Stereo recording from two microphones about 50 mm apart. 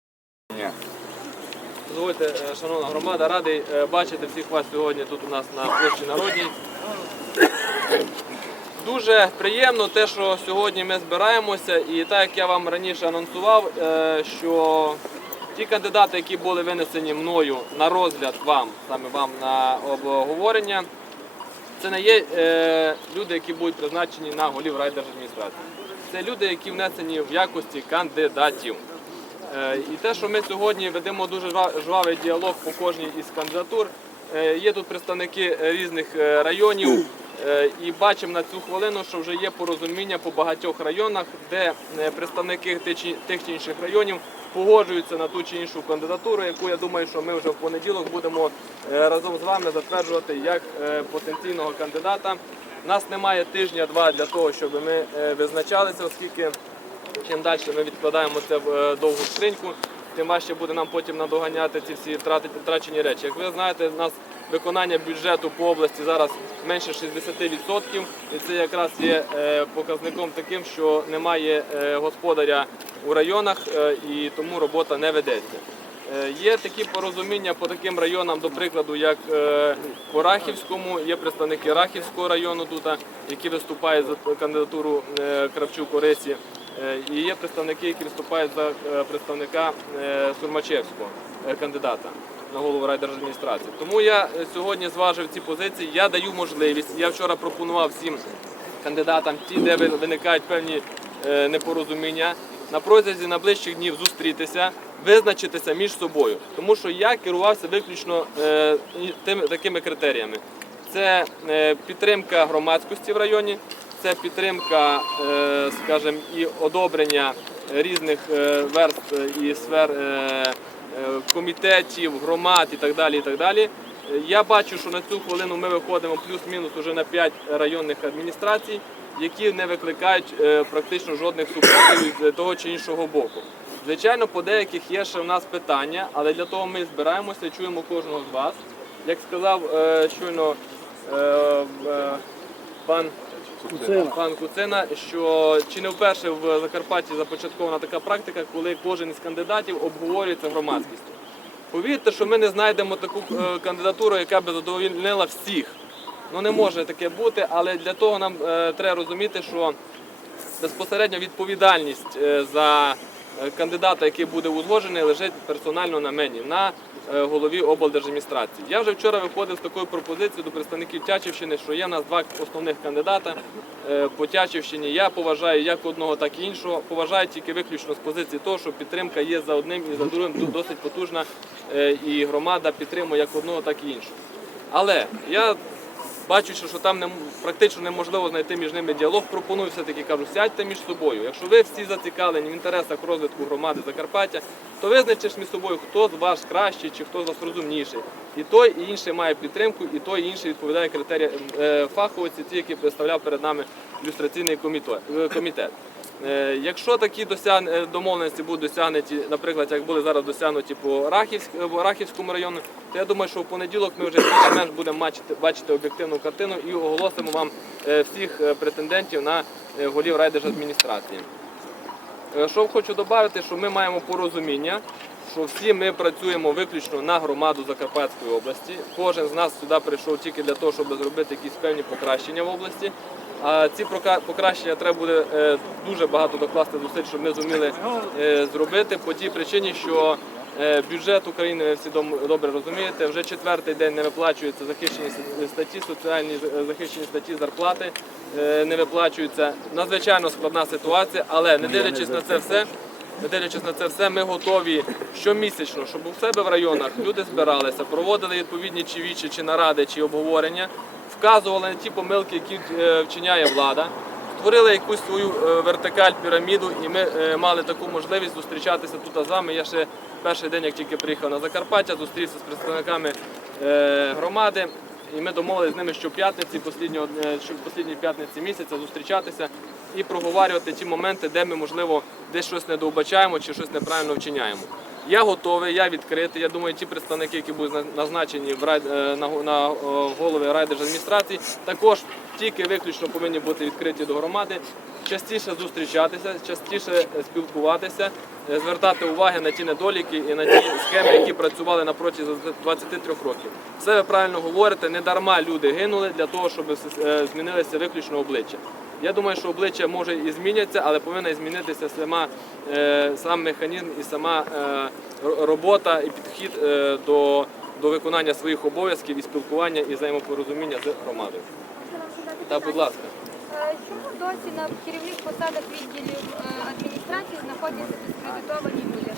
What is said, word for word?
Дозвольте, шановна громада, радий бачити всіх вас сьогодні тут у нас на площі Народній. Дуже приємно те, що сьогодні ми збираємося, і так як я вам раніше анонсував, що ті кандидати, які були винесені мною на розгляд вам, саме вам на обговорення, це не є люди, які будуть призначені на голів райдержадміністрації. Це люди, які внесені в якості кандидатів. І те, що ми сьогодні ведемо дуже жвавий діалог по кожній із кандидатур, є тут представники різних районів, і бачимо на цю хвилину, що вже є порозуміння по багатьох районах, де представники тих чи інших районів погоджуються на ту чи іншу кандидатуру, яку, я думаю, що ми вже в понеділок будемо разом з вами затверджувати як потенційного кандидата. У нас немає тижня-два для того, щоб ми визначалися, оскільки чим далі ми відкладаємо це в довгу скриньку, тим важче буде нам потім надоганяти ці всі втрачені речі. Як ви знаєте, у нас виконання бюджету по області зараз менше шістдесят відсотків, і це якраз є показником таким, що немає господаря у районах, і тому робота не ведеться. Є такі порозуміння по таким районам, до прикладу, як по Рахівському, є представники Рахівського району тут, які виступають за кандидатуру Кравчук-Орисі, і є представники, які виступають за представника Сурмачевського кандидата на голову райдержадміністрації. Тому я сьогодні зважив ці позиції, я даю можливість, я вчора пропонував всім кандидатам, ті, де виникають певні непорозуміння, на протязі найближчих днів зустрітися, визначитися між собою. Тому що я керувався виключно е, тими, такими критеріями. Це е, підтримка громадськості в районі, це підтримка, е, скажімо, і одобрення різних е, верств і сфер е, комітетів, громад і так далі, і так далі. Я бачу, що на цю хвилину ми виходимо плюс-мінус уже на п'ять районних адміністрацій, які не викликають е, практично жодних супротивів з того чи іншого боку. Звичайно, по деяких є ще в нас питання, але для того ми збираємося і чуємо кожного з вас. Як сказав е, щойно е, е, пан, пан Куцина, що чи не вперше в Закарпатті започаткована така практика, коли кожен із кандидатів обговорюється громадськістю. Повірте, що ми не знайдемо таку е, кандидатуру, яка би задовольнила всіх. Ну не може таке бути, але для того нам е, треба розуміти, що безпосередньо відповідальність е, за кандидата, який буде узгоджений, лежить персонально на мені, на голові облдержадміністрації. Я вже вчора виходив з такою пропозицією до представників Тячівщини, що є в нас два основних кандидата по Тячівщині. Я поважаю як одного, так і іншого. Поважаю тільки виключно з позиції того, що підтримка є за одним і за другим досить потужна, і громада підтримує як одного, так і іншого. Але я бачу, що там не, практично неможливо знайти між ними діалог. Пропоную все-таки, кажу, сядьте між собою. Якщо ви всі зацікавлені в інтересах розвитку громади Закарпаття, то визначиш між собою, хто з вас кращий чи хто з вас розумніший. І той, і інший має підтримку, і той, і інший відповідає критеріям е, фаховості, ті, які представляв перед нами люстраційний комітет. Е, якщо такі досяг... домовленості будуть досягнуті, наприклад, як були зараз досягнуті по Рахівськ... Рахівському району, то я думаю, що в понеділок ми вже більш-менш будемо бачити, бачити об'єктивну картину і оголосимо вам е, всіх претендентів на е, голів райдержадміністрації. Е, що хочу додати, що ми маємо порозуміння, що всі ми працюємо виключно на громаду Закарпатської області. Кожен з нас сюди прийшов тільки для того, щоб зробити якісь певні покращення в області. А ці покращення треба буде дуже багато докласти зусиль, щоб ми зуміли зробити по тій причині, що бюджет України, ви всі добре розумієте, вже четвертий день не виплачуються захищені статті, соціальні захищені статті, зарплати не виплачуються. Надзвичайно складна ситуація, але не дивлячись на це все, Не дивлячись на це все, ми готові щомісячно, щоб у себе в районах люди збиралися, проводили відповідні чи вічі, чи наради, чи обговорення, вказували на ті помилки, які вчиняє влада, створили якусь свою вертикаль, піраміду, і ми мали таку можливість зустрічатися тут з вами. Я ще перший день, як тільки приїхав на Закарпаття, зустрівся з представниками громади, і ми домовилися з ними щоп'ятниці, останньої п'ятниці місяця зустрічатися і проговорювати ті моменти, де ми, можливо, десь щось недоубачаємо чи щось неправильно вчиняємо. Я готовий, я відкритий. Я думаю, ті представники, які будуть назначені в рай... на голови райдержадміністрації, також тільки виключно повинні бути відкриті до громади, частіше зустрічатися, частіше спілкуватися, звертати уваги на ті недоліки і на ті схеми, які працювали на протязі двадцяти трьох років. Все ви правильно говорите, не дарма люди гинули для того, щоб змінилися виключно обличчя. Я думаю, що обличчя може і зміняться, але повинна змінитися сама, сам механізм і сама робота і підхід до, до виконання своїх обов'язків і спілкування і взаємопорозуміння з громадою. Так, будь ласка. Чому досі на керівних посадах відділів адміністрації знаходяться дискредитовані люди?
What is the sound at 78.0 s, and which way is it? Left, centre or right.
Speech, centre.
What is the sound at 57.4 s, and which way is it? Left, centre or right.
A man's voice, left.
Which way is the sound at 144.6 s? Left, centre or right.
Centre.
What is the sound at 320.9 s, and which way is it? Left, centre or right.
Speech, right.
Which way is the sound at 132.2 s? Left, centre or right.
Centre.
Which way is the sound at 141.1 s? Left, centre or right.
Right.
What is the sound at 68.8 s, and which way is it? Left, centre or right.
Speech, centre.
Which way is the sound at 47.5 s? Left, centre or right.
Left.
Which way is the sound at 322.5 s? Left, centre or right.
Centre.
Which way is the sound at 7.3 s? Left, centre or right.
Left.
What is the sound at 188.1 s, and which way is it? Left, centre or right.
Speech, centre.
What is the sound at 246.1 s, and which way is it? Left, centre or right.
Speech, centre.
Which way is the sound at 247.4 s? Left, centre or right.
Centre.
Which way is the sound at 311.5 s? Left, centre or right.
Centre.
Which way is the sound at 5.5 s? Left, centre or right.
Left.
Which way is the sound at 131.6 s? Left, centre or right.
Left.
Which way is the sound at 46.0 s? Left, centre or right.
Left.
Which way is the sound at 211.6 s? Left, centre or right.
Centre.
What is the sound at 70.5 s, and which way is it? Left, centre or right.
Speech, centre.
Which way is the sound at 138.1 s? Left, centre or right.
Centre.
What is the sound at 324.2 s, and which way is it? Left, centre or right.
Speech, right.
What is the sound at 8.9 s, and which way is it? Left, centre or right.
Speech, centre.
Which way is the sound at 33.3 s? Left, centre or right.
Centre.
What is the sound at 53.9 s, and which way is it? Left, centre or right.
Speech, left.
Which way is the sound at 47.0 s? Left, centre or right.
Left.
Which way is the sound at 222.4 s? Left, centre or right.
Left.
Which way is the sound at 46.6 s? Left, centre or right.
Left.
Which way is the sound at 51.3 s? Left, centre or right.
Centre.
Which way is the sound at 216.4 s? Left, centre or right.
Centre.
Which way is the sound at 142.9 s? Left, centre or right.
Right.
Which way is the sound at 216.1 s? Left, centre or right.
Left.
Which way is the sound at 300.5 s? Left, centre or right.
Left.